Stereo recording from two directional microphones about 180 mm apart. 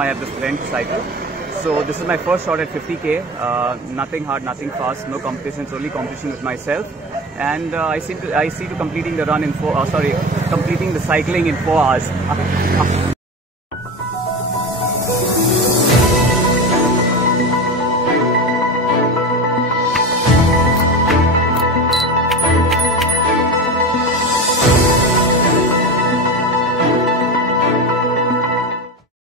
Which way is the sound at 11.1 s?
5° right (ahead or behind).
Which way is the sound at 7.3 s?
5° right (ahead or behind).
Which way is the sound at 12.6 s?
55° right (ahead or behind).